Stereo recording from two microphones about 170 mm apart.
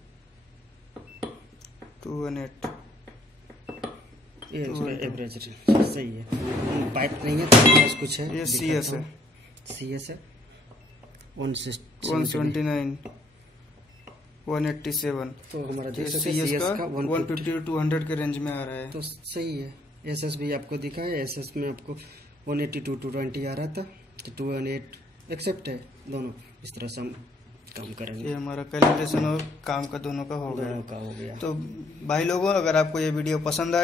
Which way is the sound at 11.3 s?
90° right.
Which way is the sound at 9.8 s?
90° right.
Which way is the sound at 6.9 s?
65° right (ahead or behind).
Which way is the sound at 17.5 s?
10° left (ahead or behind).